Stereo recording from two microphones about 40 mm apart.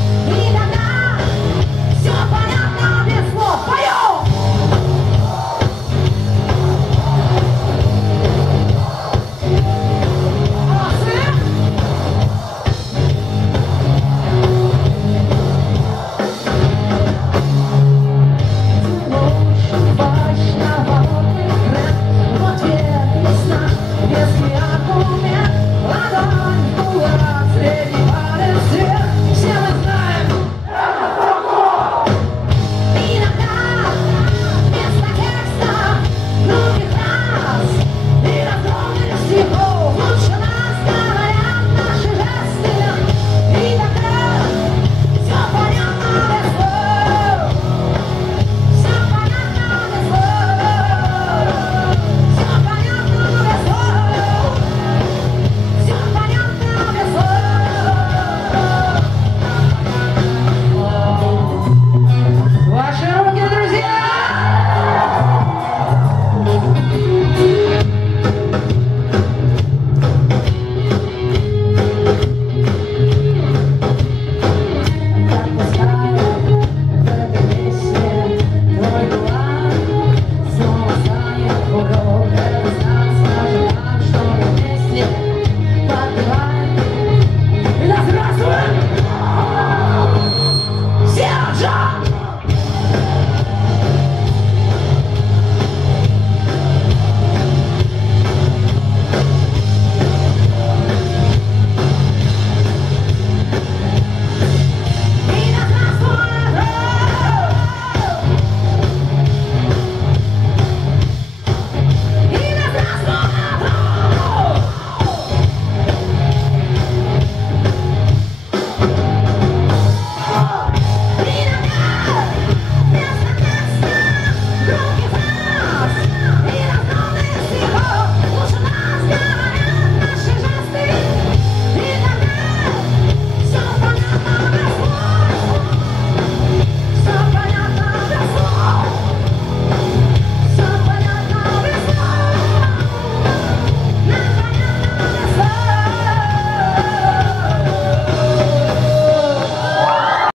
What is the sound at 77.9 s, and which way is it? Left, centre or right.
Music, centre.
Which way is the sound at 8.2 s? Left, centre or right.
Centre.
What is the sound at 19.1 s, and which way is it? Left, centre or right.
Music, centre.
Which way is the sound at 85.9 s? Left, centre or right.
Centre.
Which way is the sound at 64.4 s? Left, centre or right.
Centre.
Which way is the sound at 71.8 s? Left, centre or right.
Centre.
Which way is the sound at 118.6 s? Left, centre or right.
Centre.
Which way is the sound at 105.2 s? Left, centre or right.
Centre.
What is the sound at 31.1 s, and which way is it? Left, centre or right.
Crowd, centre.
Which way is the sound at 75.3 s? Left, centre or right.
Centre.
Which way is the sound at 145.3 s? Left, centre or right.
Centre.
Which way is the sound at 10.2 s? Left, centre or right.
Centre.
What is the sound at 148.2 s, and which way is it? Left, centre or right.
Music, centre.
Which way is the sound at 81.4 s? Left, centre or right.
Centre.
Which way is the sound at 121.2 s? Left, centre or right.
Centre.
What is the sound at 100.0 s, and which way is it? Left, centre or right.
Music, centre.